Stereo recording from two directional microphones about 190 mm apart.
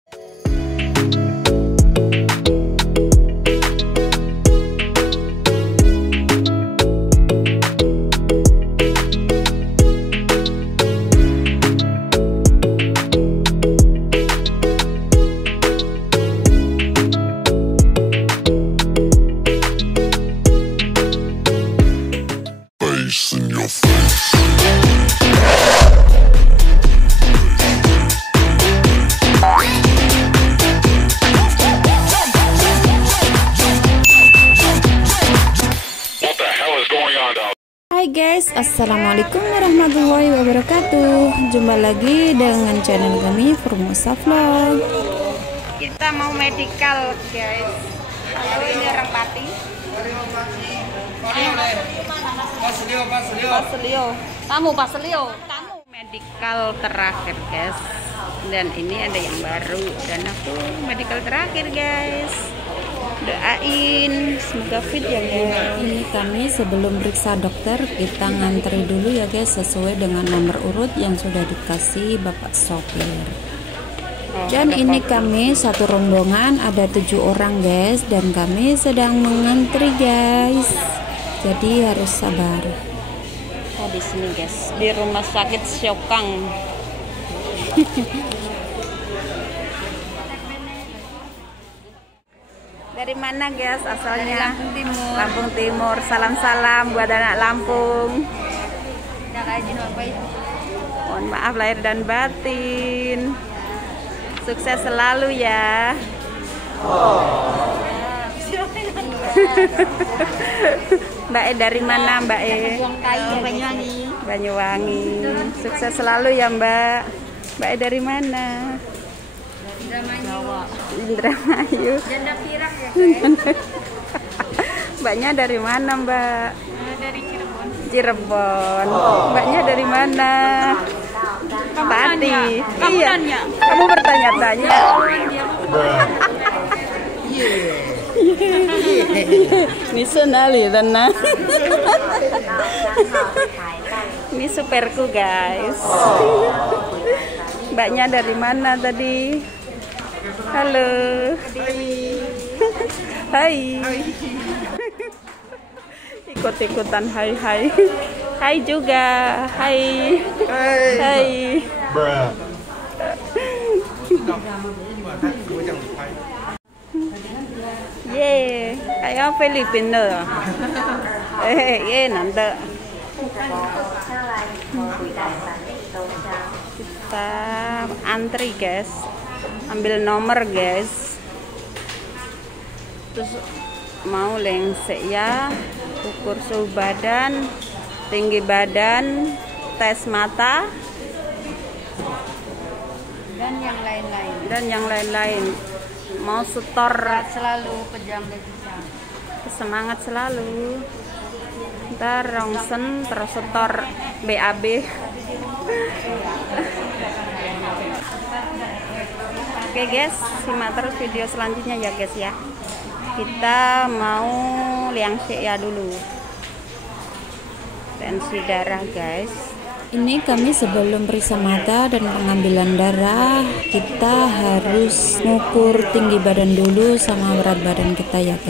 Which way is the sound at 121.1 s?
15° left (ahead or behind).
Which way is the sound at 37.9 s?
40° left (ahead or behind).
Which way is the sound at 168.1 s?
5° left (ahead or behind).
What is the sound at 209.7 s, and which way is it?
A woman's voice, 5° left (ahead or behind).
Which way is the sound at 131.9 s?
5° left (ahead or behind).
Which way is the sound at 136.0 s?
15° left (ahead or behind).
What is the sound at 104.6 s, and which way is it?
Speech, 5° left (ahead or behind).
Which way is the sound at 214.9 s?
5° left (ahead or behind).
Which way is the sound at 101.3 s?
Centre (ahead or behind).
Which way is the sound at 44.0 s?
35° left (ahead or behind).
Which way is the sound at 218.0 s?
5° left (ahead or behind).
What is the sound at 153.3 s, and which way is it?
Speech, 10° left (ahead or behind).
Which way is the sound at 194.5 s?
10° left (ahead or behind).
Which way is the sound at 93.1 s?
5° left (ahead or behind).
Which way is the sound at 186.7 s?
5° left (ahead or behind).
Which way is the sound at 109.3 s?
15° left (ahead or behind).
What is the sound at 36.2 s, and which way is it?
Radio, centre (ahead or behind).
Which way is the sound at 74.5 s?
40° left (ahead or behind).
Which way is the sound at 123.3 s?
20° left (ahead or behind).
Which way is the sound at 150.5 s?
10° left (ahead or behind).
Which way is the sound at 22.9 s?
Centre (ahead or behind).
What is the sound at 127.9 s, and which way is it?
Speech, 10° left (ahead or behind).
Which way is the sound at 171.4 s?
15° left (ahead or behind).